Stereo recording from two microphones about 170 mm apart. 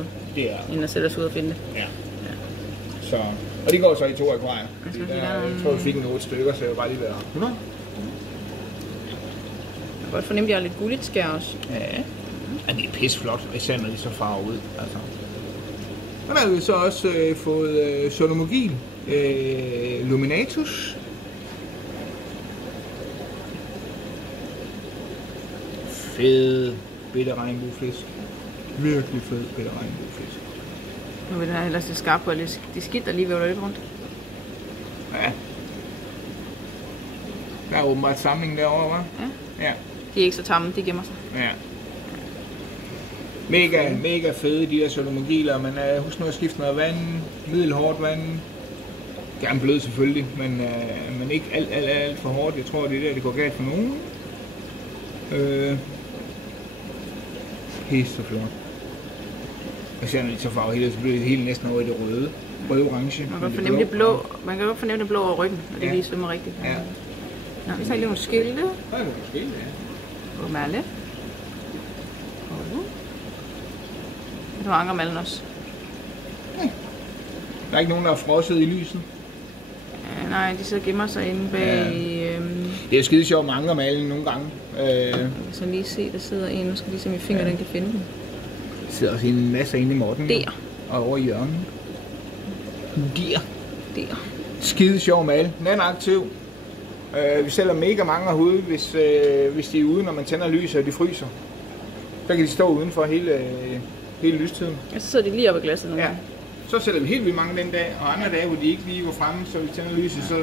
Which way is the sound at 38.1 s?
55° left (ahead or behind).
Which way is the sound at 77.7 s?
65° left (ahead or behind).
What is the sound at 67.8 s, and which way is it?
A woman's voice, 10° left (ahead or behind).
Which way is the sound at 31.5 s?
10° left (ahead or behind).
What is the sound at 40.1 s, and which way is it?
A woman's voice, 5° left (ahead or behind).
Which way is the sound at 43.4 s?
60° left (ahead or behind).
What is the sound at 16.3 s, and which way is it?
Speech, 65° left (ahead or behind).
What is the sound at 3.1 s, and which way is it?
Speech, 40° left (ahead or behind).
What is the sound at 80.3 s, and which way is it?
Speech, centre (ahead or behind).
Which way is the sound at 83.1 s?
60° left (ahead or behind).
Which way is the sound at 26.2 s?
Centre (ahead or behind).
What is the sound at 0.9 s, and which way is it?
Speech, 10° left (ahead or behind).